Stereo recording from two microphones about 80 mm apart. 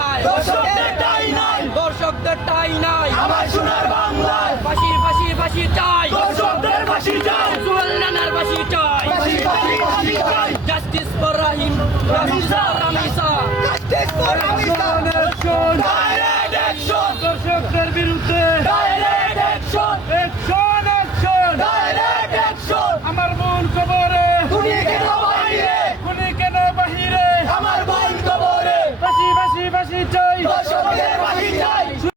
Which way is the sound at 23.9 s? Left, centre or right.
Left.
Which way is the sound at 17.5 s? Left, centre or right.
Left.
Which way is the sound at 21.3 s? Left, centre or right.
Left.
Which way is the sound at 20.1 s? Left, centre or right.
Left.